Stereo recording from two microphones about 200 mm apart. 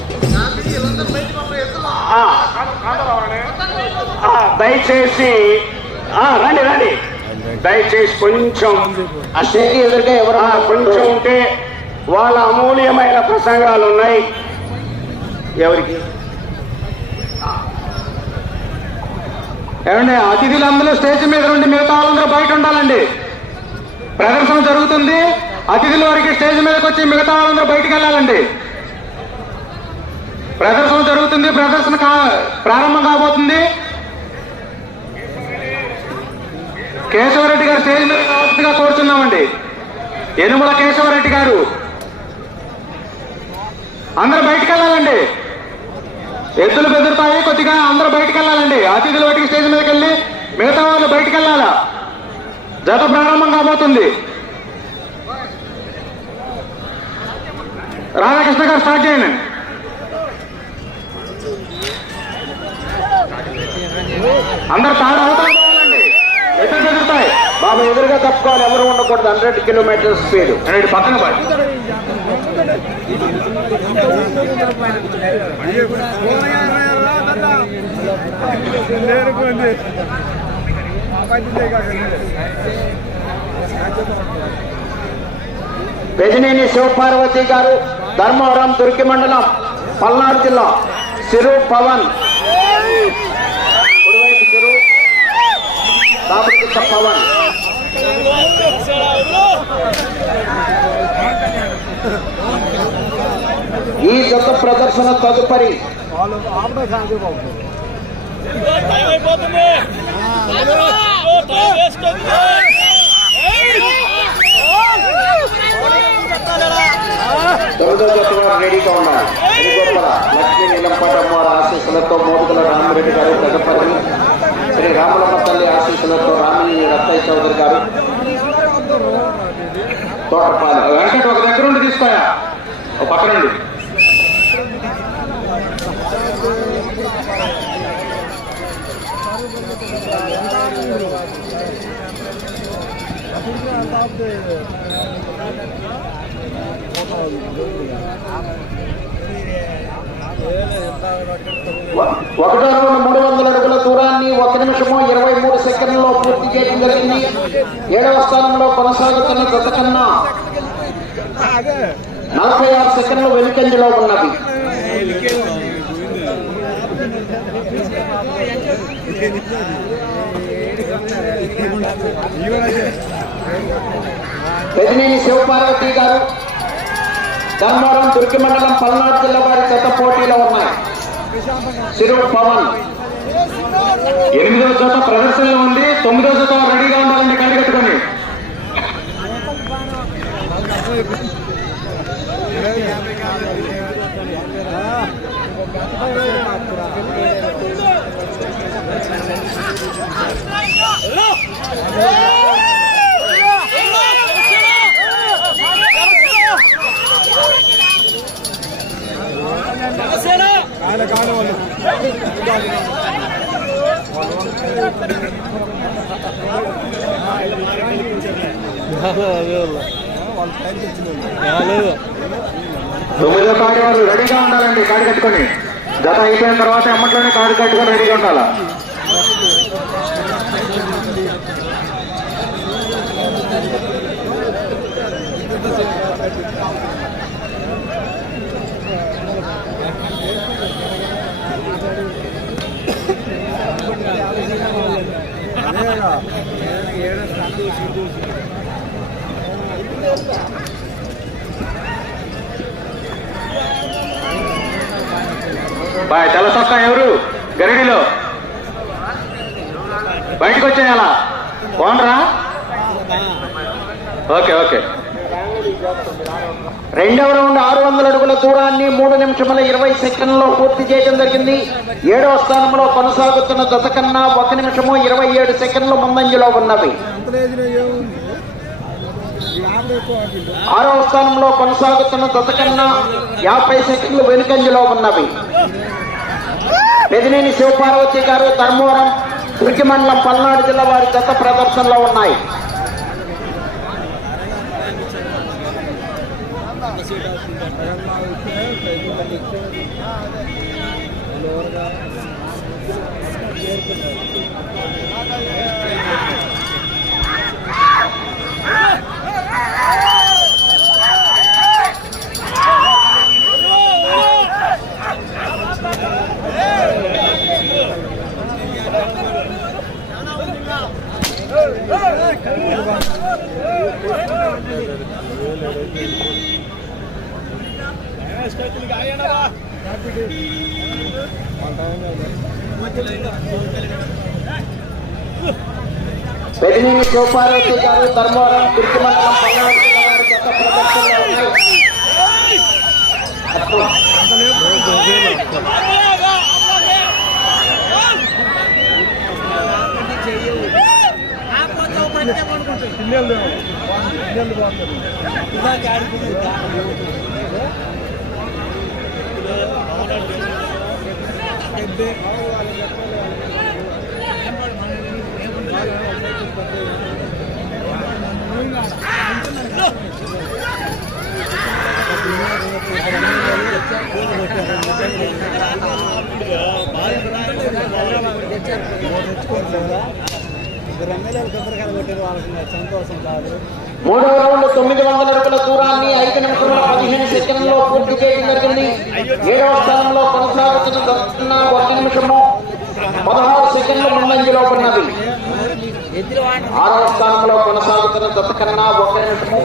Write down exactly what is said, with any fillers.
దయచేసి రండి రండి దయచేసి కొంచెం ఆ స్టేజ్ ఎదురుగా ఎవరు కొంచెం ఉంటే వాళ్ళ అమూల్యమైన ప్రసంగాలు ఉన్నాయి. ఎవరికి ఏమండి అతిథులందరూ స్టేజ్ మీద నుండి మిగతా వాళ్ళందరూ బయట ఉండాలండి. ప్రదర్శన జరుగుతుంది. అతిథుల వరకు స్టేజ్ మీదకి వచ్చి మిగతా వాళ్ళందరూ బయటకు వెళ్ళాలండి. ప్రదర్శన జరుగుతుంది. ప్రదర్శన ప్రారంభం కాబోతుంది. కేశవరెడ్డి గారు స్టేజ్ మీద కావాల్సిందిగా కోరుచున్నామండి. యనుమల కేశవరెడ్డి గారు అందరూ బయటకు వెళ్ళాలండి. ఎద్దులు బెదురుతాయి, కొద్దిగా అందరూ బయటకు వెళ్ళాలండి. అతిథుల వాటికి స్టేజ్ మీదకి వెళ్ళి మిగతా వాళ్ళు బయటకు వెళ్ళాలా. జత ప్రారంభం కాబోతుంది. రాధాకృష్ణ గారు స్టార్ట్ చేయండి. అందరు తాడు అవుతారండి. ఎద్దులు బెదురుతాయి. బాబు ఎదురుగా తప్పుకోవాలి, ఎవరు ఉండకూడదు. హండ్రెడ్ కిలోమీటర్ స్పీడ్ అనేది పక్కన పడి పెదినేని శివపార్వతి గారు, ధర్మవరం దుర్గి మండలం, పల్నాడు జిల్లా. సిరు పవన్ కుడివైపు సిరు, బాబుకి పవన్. ఈ జత ప్రదర్శన తదుపరి తొమ్మిదో జత రెడీగా ఉన్నారు. లక్ష్మీ నీలంపాటమ్మ ఆశీస్సులతో మోదుగుల రామిరెడ్డి గారు, పెద్దపల్లి శ్రీ రాములమ్మ తల్లి ఆశీస్సులతో రామిని రత్తయ్య చౌదరి గారు, తోటపాలి. వెంకట ఒక దగ్గర నుండి తీసుకోయా, ఒక పక్క నుండి. ఒకటో రౌండ్ మూడు వందల అడుగుల దూరాన్ని ఒక నిమిషము ఇరవై మూడు సెకండ్లలో పూర్తి చేయడం జరిగింది. ఏడవ స్థానంలో కొనసాగుతున్న గత కన్నా నలభై ఆరు సెకండ్లు వెనుకంజలో ఉన్నది. పెదినేని శివపార్వతి గారు, ధర్మవరం దుర్గి మండలం, పల్నాడు జిల్లా వారి జత పోటీలో ఉన్నాయి. సిరు పవన్ ఎనిమిదవ జత ప్రదర్శనలో ఉంది. తొమ్మిదవ జత రెడీగా ఉండాలండి, కనిపెట్టుకొని. తొమ్మిదో కాడి వారు రెడీగా ఉండాలండి. కాడి కట్టుకొని జత అయిపోయిన తర్వాత అమ్మట్లోనే కాడి కట్టుకొని రెడీగా ఉండాలా. బాయ్ తెల్లసొక్క ఎవరు గరిడిలో బయటకు వచ్చాయి అలా ఓనరా? Okay okay. రెండవ రౌండ్ ఆరు వందల అడుగుల దూరాన్ని మూడు నిమిషముల ఇరవై సెకండ్లో పూర్తి చేయడం జరిగింది. ఏడవ స్థానంలో కొనసాగుతున్న దశ కన్నా ఒక నిమిషము ఇరవై ఏడు సెకండ్లు ముందంజలో ఉన్నవి. ఆరవ స్థానంలో కొనసాగుతున్న దశ కన్నా యాభై సెకండ్లు వెనుకంజలో ఉన్నవి. పెదినేని శివపార్వతి గారు ధర్మవరం తుర్కి మండలం పల్నాడు జిల్లా వారి జత ప్రదర్శనలో ఉన్నాయి. పెదినేని శివపార్వతి గారు ధర్మవరం తుర్కి మండలం పల్నాడు జిల్లా వారి జత ప్రదర్శనలో ఉన్నాయి. మూడవ రౌండ్ తొమ్మిది వందల అడుగుల దూరాన్ని ఐదు నిమిషముల పదిహేను సెకండ్లో పూర్తి చేయడం జరిగింది. ఏడవ స్థానంలో కొనసాగుతున్న ఒక నిమిషము పదహారు సెకండ్లు ముందంజలో ఉన్నది. ఆరవ స్థానంలో కొనసాగుతున్న దశ కన్నా ఒక నిమిషము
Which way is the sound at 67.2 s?
5° left (ahead or behind).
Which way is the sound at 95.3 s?
Centre (ahead or behind).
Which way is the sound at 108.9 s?
35° right (ahead or behind).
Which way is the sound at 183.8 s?
45° left (ahead or behind).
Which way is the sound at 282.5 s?
55° right (ahead or behind).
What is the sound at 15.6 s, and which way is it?
A man's voice, centre (ahead or behind).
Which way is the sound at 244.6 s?
55° right (ahead or behind).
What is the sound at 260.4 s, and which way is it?
A man's voice, 5° right (ahead or behind).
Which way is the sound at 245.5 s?
40° right (ahead or behind).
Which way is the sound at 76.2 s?
55° right (ahead or behind).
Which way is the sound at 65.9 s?
50° right (ahead or behind).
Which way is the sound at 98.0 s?
45° right (ahead or behind).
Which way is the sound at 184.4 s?
30° left (ahead or behind).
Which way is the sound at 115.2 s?
60° left (ahead or behind).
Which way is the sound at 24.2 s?
Centre (ahead or behind).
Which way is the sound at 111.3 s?
35° right (ahead or behind).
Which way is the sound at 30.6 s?
Centre (ahead or behind).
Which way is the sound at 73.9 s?
55° right (ahead or behind).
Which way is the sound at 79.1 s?
55° right (ahead or behind).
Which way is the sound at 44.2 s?
Centre (ahead or behind).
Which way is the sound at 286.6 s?
15° right (ahead or behind).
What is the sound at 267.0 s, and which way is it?
A man's voice, 5° right (ahead or behind).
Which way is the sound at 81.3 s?
55° right (ahead or behind).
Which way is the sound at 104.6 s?
35° left (ahead or behind).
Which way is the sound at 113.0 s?
40° right (ahead or behind).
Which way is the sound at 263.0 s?
55° right (ahead or behind).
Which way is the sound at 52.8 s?
Centre (ahead or behind).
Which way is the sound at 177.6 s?
30° left (ahead or behind).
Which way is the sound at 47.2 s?
Centre (ahead or behind).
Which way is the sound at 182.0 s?
30° left (ahead or behind).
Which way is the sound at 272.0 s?
5° right (ahead or behind).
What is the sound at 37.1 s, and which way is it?
A man's voice, centre (ahead or behind).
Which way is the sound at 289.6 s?
Centre (ahead or behind).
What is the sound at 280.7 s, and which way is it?
A man's voice, 5° right (ahead or behind).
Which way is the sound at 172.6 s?
45° left (ahead or behind).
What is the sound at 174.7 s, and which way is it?
Speech, 25° left (ahead or behind).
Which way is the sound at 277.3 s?
60° right (ahead or behind).